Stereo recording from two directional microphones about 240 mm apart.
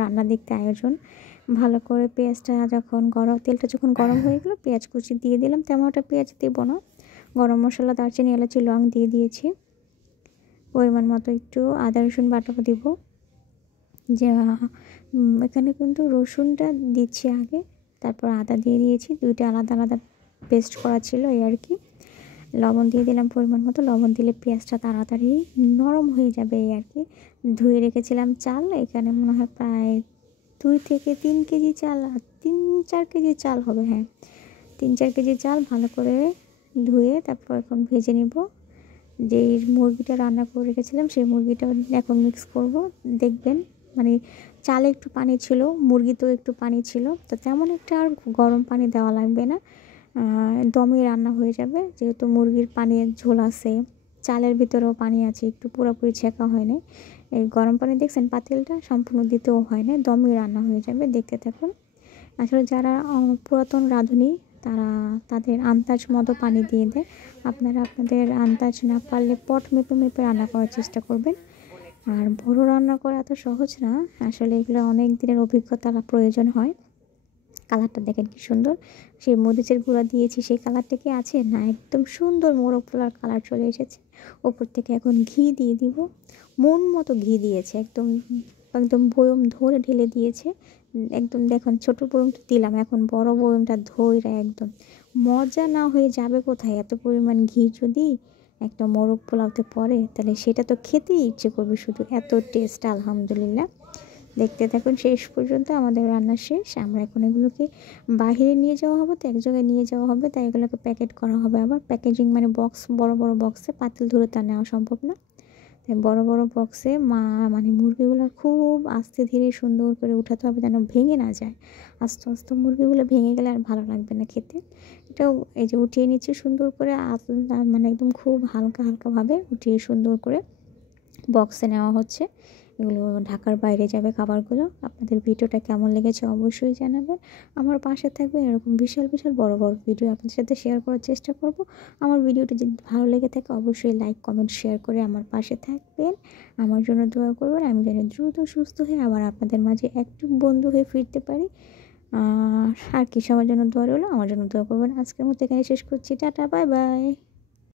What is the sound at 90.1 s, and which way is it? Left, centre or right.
A woman's voice, left.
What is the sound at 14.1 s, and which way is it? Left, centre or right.
A woman's voice, left.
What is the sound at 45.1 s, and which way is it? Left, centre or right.
A woman's voice, left.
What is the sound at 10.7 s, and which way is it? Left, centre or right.
A woman's voice, left.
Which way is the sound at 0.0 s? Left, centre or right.
Left.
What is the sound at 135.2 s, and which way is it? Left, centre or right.
Speech, left.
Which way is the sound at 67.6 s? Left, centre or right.
Left.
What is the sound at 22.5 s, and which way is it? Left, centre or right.
Speech, left.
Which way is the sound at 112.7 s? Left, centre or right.
Left.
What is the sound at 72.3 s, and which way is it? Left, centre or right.
Speech, left.